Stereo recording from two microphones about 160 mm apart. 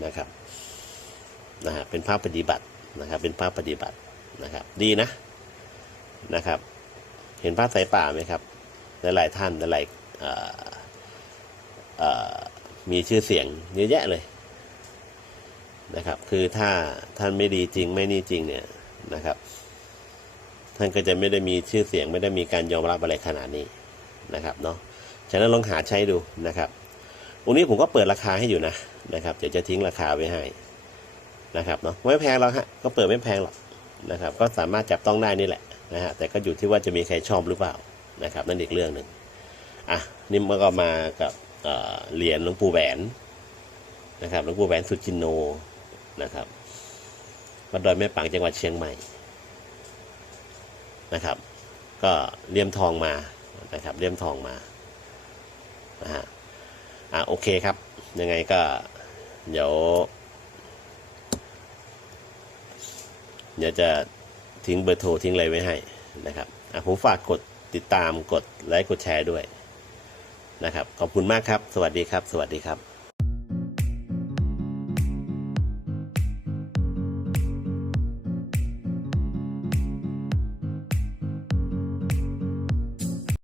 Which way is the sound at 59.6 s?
35° left (ahead or behind).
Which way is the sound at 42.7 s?
Centre (ahead or behind).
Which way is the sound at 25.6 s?
Centre (ahead or behind).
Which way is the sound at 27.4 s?
30° left (ahead or behind).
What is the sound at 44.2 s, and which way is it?
A man's voice, centre (ahead or behind).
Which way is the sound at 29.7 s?
5° left (ahead or behind).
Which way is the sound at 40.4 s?
30° left (ahead or behind).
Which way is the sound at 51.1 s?
Centre (ahead or behind).